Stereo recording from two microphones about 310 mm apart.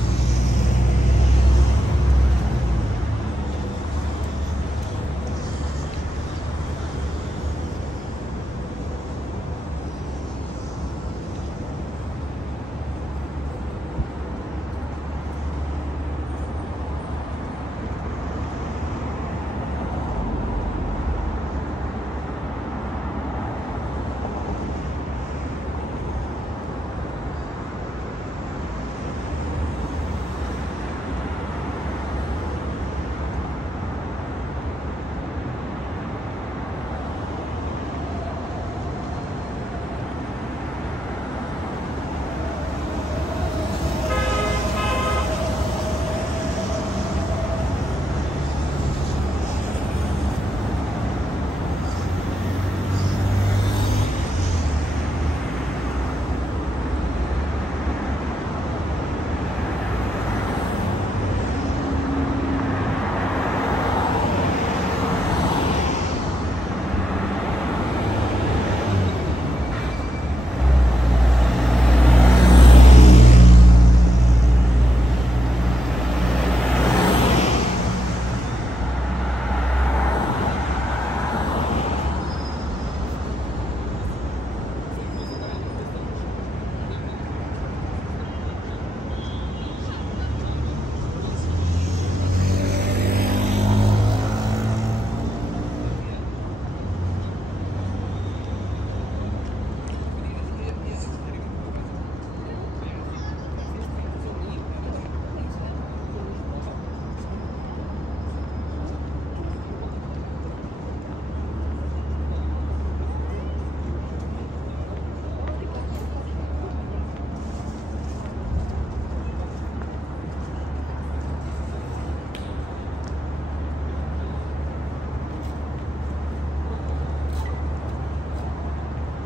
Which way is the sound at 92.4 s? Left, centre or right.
Right.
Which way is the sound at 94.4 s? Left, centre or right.
Centre.